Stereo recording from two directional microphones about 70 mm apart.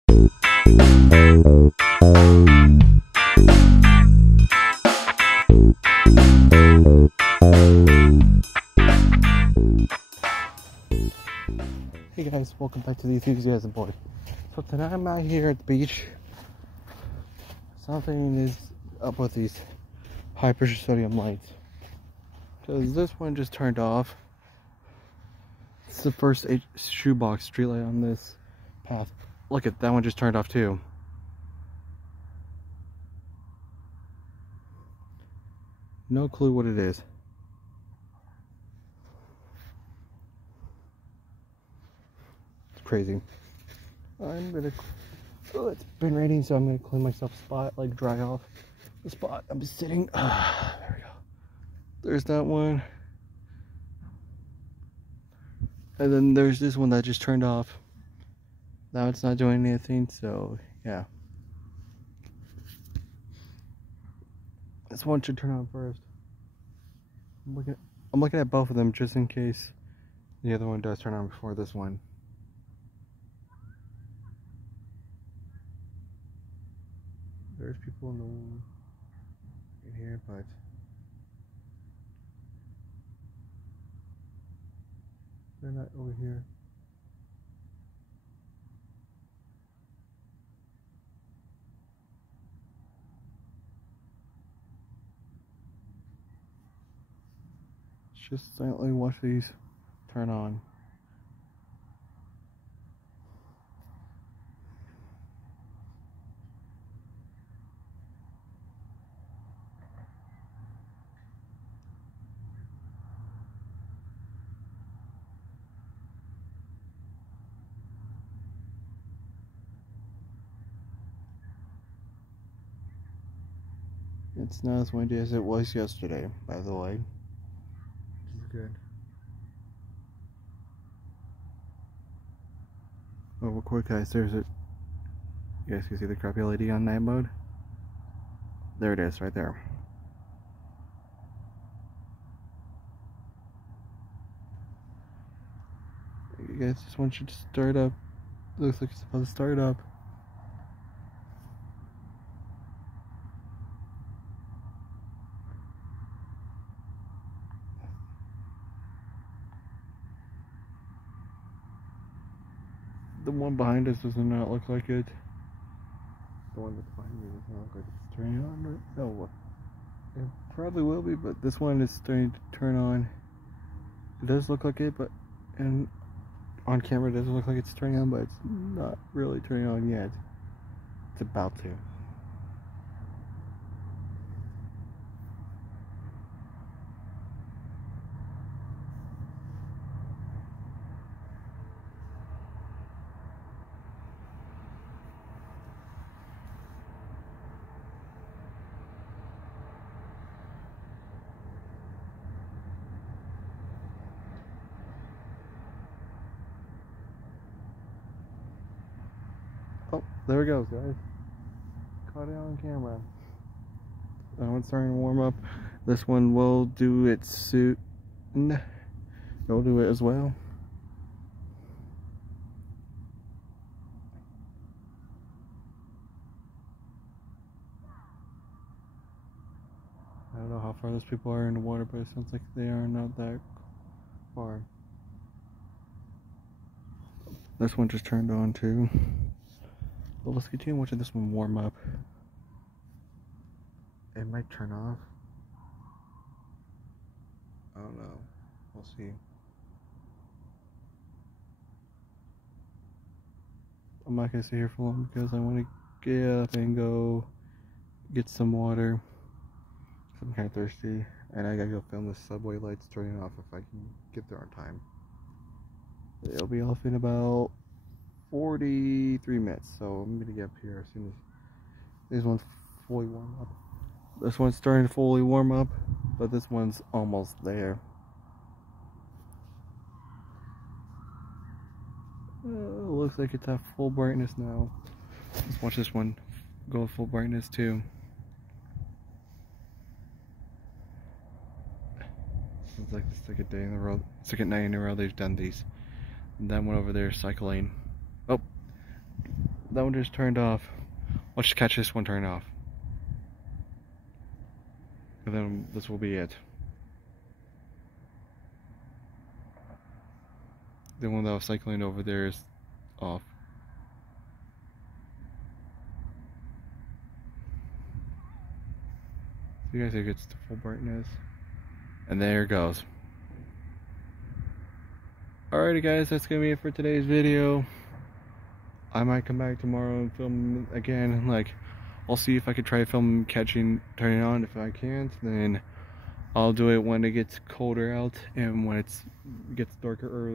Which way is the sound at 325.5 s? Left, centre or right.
Left.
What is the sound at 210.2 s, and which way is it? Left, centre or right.
Speech, left.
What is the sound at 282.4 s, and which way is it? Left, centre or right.
Speech, left.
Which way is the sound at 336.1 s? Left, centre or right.
Left.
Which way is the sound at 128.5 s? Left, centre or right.
Left.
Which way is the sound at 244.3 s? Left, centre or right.
Left.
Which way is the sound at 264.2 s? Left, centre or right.
Left.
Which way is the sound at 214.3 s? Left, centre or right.
Left.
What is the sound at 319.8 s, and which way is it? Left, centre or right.
Speech, centre.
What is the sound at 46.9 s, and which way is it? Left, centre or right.
Speech, right.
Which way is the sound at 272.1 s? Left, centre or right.
Left.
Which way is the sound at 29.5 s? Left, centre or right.
Centre.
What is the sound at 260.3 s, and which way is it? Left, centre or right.
Speech, left.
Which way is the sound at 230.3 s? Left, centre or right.
Centre.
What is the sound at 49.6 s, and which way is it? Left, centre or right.
Speech, left.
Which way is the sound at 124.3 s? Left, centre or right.
Left.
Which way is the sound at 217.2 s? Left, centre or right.
Left.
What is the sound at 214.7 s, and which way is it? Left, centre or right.
Speech, left.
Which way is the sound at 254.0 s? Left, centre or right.
Left.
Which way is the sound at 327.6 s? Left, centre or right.
Centre.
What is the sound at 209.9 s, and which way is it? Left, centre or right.
Speech, left.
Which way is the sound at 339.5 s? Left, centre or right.
Left.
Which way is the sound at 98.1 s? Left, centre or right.
Left.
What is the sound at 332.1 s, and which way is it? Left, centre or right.
Speech, left.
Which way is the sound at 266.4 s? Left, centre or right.
Left.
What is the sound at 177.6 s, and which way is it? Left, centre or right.
Speech, left.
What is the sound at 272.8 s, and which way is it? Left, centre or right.
Speech, left.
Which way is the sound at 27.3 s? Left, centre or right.
Centre.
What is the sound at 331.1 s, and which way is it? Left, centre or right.
Speech, left.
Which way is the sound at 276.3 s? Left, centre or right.
Left.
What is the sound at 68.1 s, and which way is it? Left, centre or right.
Speech, left.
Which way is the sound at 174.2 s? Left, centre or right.
Left.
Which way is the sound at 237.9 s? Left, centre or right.
Right.